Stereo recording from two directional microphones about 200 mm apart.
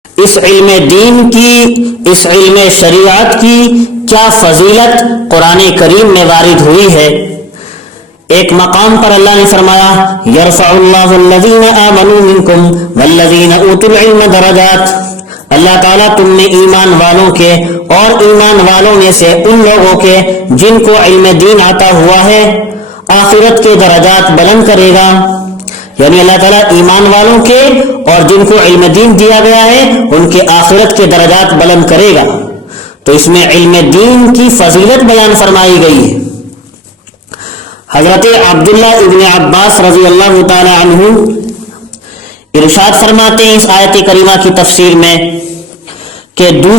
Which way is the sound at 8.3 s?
30° left (ahead or behind).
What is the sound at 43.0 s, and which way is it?
A man's voice, 35° left (ahead or behind).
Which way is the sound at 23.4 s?
35° left (ahead or behind).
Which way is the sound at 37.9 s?
40° left (ahead or behind).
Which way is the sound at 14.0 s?
40° left (ahead or behind).